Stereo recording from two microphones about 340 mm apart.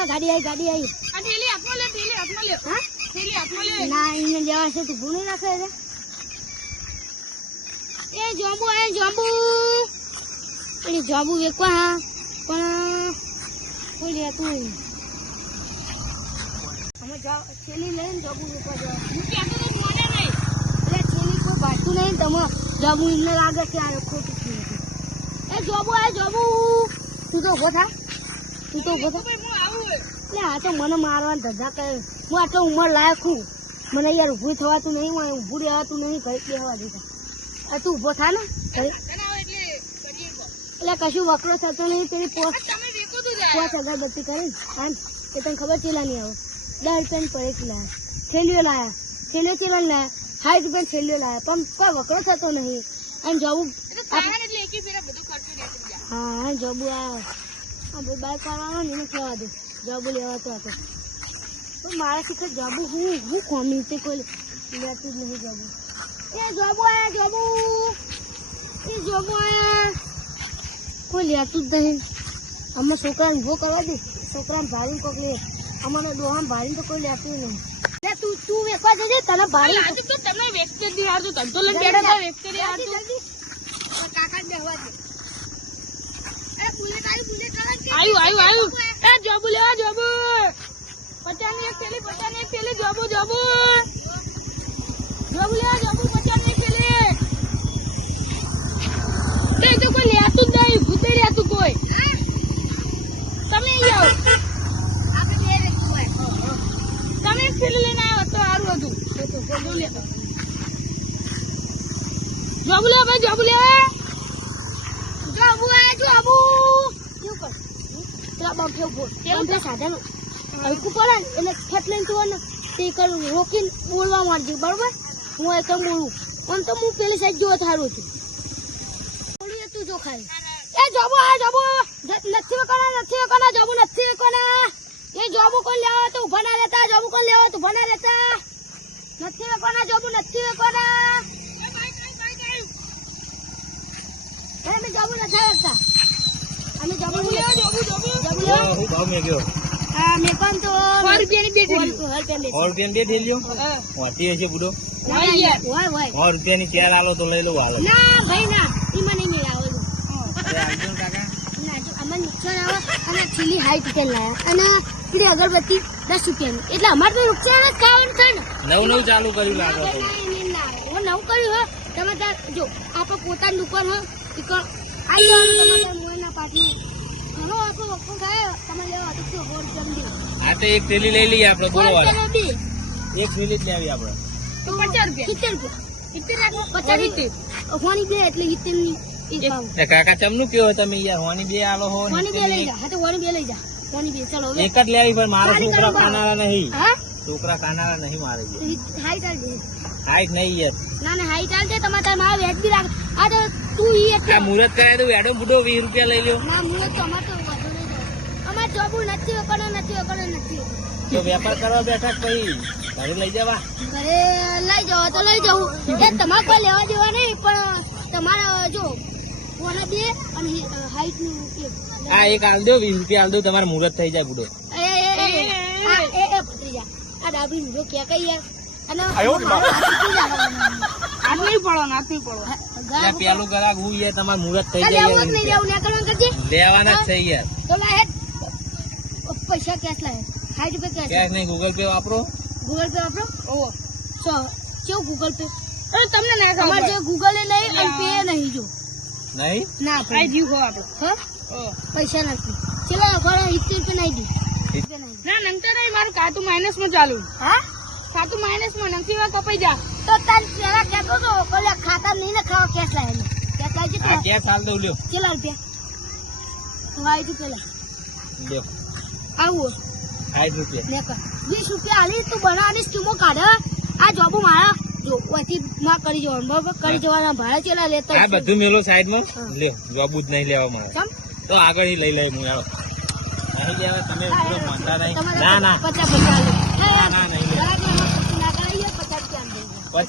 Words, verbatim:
ગાડી આવી ગાડી આવી આ થેલી હાથમાં લે થેલી હાથમાં લે હા થેલી હાથમાં લે ના એને લેવા છે તું ભૂલી નાખે રે એ જોંબુ એ જોંબુ અને જોંબુ વેકવા હા પણ કોઈ લેતું નહીં અમે થેલી લઈને જોંબુ વેકવા જવા હું કહેતો તો મોને નહીં એટલે થેલી કોઈ ભાગતું નહીં તમે જોંબુ એમને લાગે કે આ ખોટું થયું એ જોંબુ એ જોંબુ તું તો ઉભો થા તું તો ઉભો થા એટલે આ તો મને મારવાની ધજા કરે હું આટલો ઉંમર લાયક છું મને યાર ઊભું થવાતું નહીં મને ઊભું રહેવાતું નહીં ઘડી બેહવા દીધા આ તું ઉભો થા ને એટલે કશું વકરો થતો નહીં તેની પોચ પોચ અગરબત્તી કરી આમ એ તને ખબર ચેલા નહીં આવો દસ રૂપિયાની પરેક લાયા થેલીઓ લાયા થેલીઓ ચેલા લાયા સાઠ રૂપિયા થેલીઓ લાયા પણ કોઈ વકરો થતો નહીં અને જવું હા જબુ આ બાઈક વાળવાનો ને એને કહેવા દે જબુ લેવાતો હતો તો મારા શીખર જબુ હું હું કોમી તે કોઈ લેતું જ નહીં જબુ એ જબુ આયા જબુ એ જબુ આયા કોઈ લેતું જ નહીં અમે છોકરાને ઉભો કરવા દે છોકરાને ભાડીને કોક લે અમારે ડોહાને ભાડીને તો કોઈ લેતું નહીં તું તું વેચવા જજે તને ભાડી તમે વેચતી જ યાર તું ધંધો લઈને બેઠા વેચતી યાર કાકા બેહવા દે એ બુલેટ આવી બુલેટ આવ્યું આવ્યું આવ્યું એ જોબુ લેવા જોબુ પચાસ ની એક થેલી પચાસ ની એક થેલી જોબુ જોબુ જોબુ લેવા જોબુ પચાસ ની એક થેલી તે તો કોઈ લેતું જ નહીં ભૂતે લેતું કોઈ તમે આવો આપણે લે તમે એક થેલી લઈને આવ્યો તો સારું હતું તો જોબુ લે જોબુ લે ભાઈ જોબુ લે જોબુ એ જોબુ શું કર પેલા બફે ઉભો તે સાધન હલકું પડે એટલે ખેત લઈને તું ને તે કરું રોકીને બોલવા માંડજે બરોબર હું એક બોલું પણ તો હું પેલી સાઈડ જોવા થારું છું બોલું તું જો ખાય એ જોબુ આ જોબુ નથી વેકવાના નથી વેકવાના જોબુ નથી વેકવાના એ જોબુ કોઈ લેવા તો ઉભા ના રહેતા જોબુ કોઈ લેવા તો ઉભા ના રહેતા નથી વેકવાના જોબુ નથી વેકવાના અમે જાબુ નથી આવતા અમે જાબુ લેવા જાબુ જાબુ જાબુ લેવા હું ભાવ મે ગયો આ મે કોણ તો સો રૂપિયાની બે થેલી સો રૂપિયાની બે થેલીઓ હા વાતી છે બુડો હોય હોય હોય સો રૂપિયાની ચાર આલો તો લઈ લો હાલો ના ભાઈ ના ઈ મને નહીં આવો એ આજો કાકા ના જો અમને નુકસાન આવે અને ચીલી હાઈટ કે લાયા અને પેલી અગરબત્તી દસ રૂપિયાની એટલે અમાર તો નુકસાન જ ખાવાનું થાય ને નવ નવ ચાલુ કર્યું લાગો તો ના ના હું નવ કર્યું હો તમે તાર જો આપણો પોતાની દુકાન હોય because I don't know what party. No, I go for that. Come on, let's go for something. I take the lily after the world. Eight minutes, Navy. To Pacher, Kitchen, Kitchen, Pacher, one day at least in the Kakatamukio, the Mia, one day, Allo, one day, had to one day later. One day, so they cut Larry for Mara and he. Sukra Kana and Himari. Height height nahi yet. Nana height alte tamata ma wet bhi lag. Ada two years. Ya murat kare to ado budo twenty rupees le liyo. Na murat tomato wadu nahi. Amar job nathi okana nathi okana nathi. Jo vyapar karwa betha kahi ઘરે લઈ જવા ઘરે લઈ જાવ તો લઈ જાવ એ તમારે કોઈ લેવા દેવા નહીં પણ તમારે જો કોને દે અને હાઈટ નું આ એક આલ દો વીસ રૂપિયા આલ દો તમાર મુહૂર્ત થઈ જાય બુડો એ એ એ એ ભત્રીજા આ ડાબી જો કે કઈ યાર અને આયો આની પડો નાથી પડો આ પેલું ગરાગ હું યાર તમાર મુહૂર્ત થઈ જાય લેવા નહીં લેવું ને કરવાનું કરજે લેવાના જ છે યાર તો લાય પૈસા કેશ લાય સાઠ રૂપિયા કેશ કેશ નહીં ગૂગલ પે વાપરો ગૂગલ પે વાપરો ઓ સો કેવું ગૂગલ પે અરે તમને ના ખબર અમાર જે ગૂગલ એ નહીં અને પે નહીં જો નહીં ના આ જીવ હો આપણો હ ઓ પૈસા નથી ચલો ઘરે સિત્તેર રૂપિયા નહીં દી ના નંતર નહીં મારું ખાતું માઈનસ માં ચાલુ હા ખાતું માઈનસ માં નંતી વા કપાઈ જા તો તાર પેલા કેતો તો કોલે ખાતા નહીં ને ખાવા કેશ લાય કેશ લાય છે કે કેશ હાલ દઉં લ્યો ચલા રૂપિયા વાઈ તું પેલા લ્યો આવો સાઠ રૂપિયા લેકો વીસ રૂપિયા આલી તું બનાવવાની સ્કીમો કાઢ આ જોબ મારા જો ઓથી માં કરી જવાનું બરાબર કરી જવાના ભાડા ચેલા લેતો આ બધું મેલો સાઈડ માં લ્યો જોબ જ નહીં લેવા મારે તો આગળ ही લઈ લઈ હું આવો નહીં લેવા તમે પૂરો માંગતા નહીં ના ના પચાસ પચાસ ના ના નહીં લેવા ના કરાઈએ પચાસ રૂપિયા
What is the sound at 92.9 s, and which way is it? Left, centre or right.
Female singing, centre.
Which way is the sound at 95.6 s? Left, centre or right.
Centre.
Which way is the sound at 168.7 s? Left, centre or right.
Left.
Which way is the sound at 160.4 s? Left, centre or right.
Centre.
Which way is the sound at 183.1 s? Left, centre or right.
Centre.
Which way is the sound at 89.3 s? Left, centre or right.
Centre.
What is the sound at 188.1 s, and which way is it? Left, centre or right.
Speech, left.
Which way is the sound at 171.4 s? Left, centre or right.
Centre.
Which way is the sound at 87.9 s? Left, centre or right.
Centre.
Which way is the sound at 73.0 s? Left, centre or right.
Centre.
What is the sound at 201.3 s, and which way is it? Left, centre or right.
Speech, centre.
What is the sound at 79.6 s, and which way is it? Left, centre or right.
Speech, left.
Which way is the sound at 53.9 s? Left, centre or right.
Left.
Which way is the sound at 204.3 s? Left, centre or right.
Left.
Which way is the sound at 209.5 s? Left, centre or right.
Centre.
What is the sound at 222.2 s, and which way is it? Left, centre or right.
Speech, left.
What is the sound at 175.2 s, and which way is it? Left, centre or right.
Speech, left.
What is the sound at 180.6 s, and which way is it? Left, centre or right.
Speech, left.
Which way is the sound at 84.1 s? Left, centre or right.
Left.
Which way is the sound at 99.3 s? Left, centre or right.
Centre.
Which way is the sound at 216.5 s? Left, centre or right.
Centre.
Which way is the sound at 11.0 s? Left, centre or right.
Centre.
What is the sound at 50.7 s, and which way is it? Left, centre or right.
Speech, left.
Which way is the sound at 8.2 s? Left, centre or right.
Centre.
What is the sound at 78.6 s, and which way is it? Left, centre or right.
Speech, centre.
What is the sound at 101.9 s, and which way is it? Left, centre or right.
Vehicle, left.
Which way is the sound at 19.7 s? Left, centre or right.
Centre.